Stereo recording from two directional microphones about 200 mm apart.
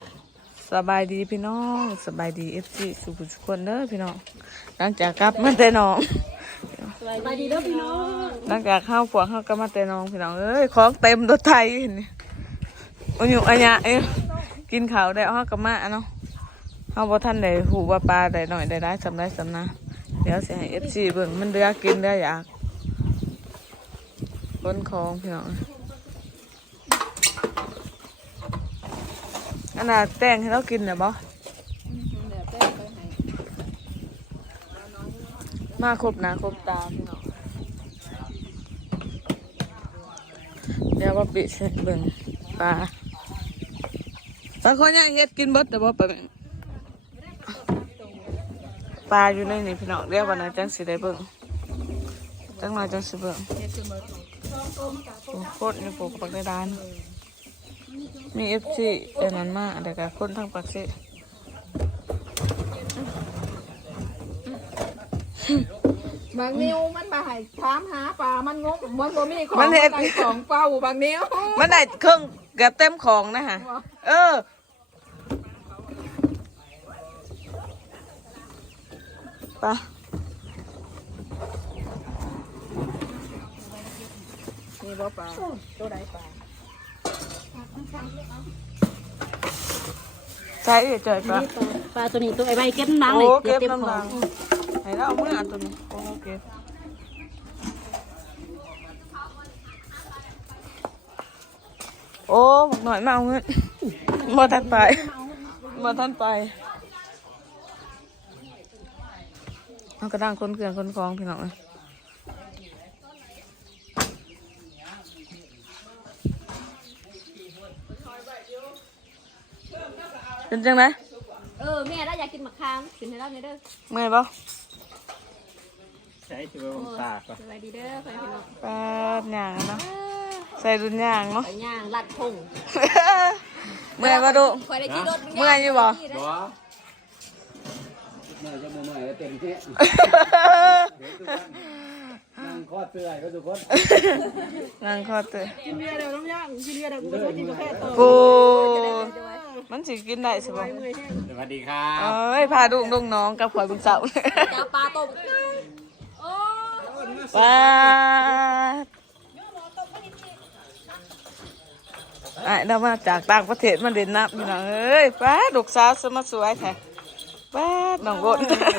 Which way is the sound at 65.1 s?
20° right (ahead or behind).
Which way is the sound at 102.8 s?
10° right (ahead or behind).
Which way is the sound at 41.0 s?
20° right (ahead or behind).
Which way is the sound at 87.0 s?
20° left (ahead or behind).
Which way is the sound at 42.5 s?
20° right (ahead or behind).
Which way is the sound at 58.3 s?
20° right (ahead or behind).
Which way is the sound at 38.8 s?
45° right (ahead or behind).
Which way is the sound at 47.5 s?
20° right (ahead or behind).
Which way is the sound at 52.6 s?
15° right (ahead or behind).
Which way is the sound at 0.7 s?
5° right (ahead or behind).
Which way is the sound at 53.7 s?
15° right (ahead or behind).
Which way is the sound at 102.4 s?
10° left (ahead or behind).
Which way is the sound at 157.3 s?
25° right (ahead or behind).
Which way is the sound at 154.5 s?
20° left (ahead or behind).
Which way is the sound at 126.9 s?
15° left (ahead or behind).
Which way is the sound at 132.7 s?
15° right (ahead or behind).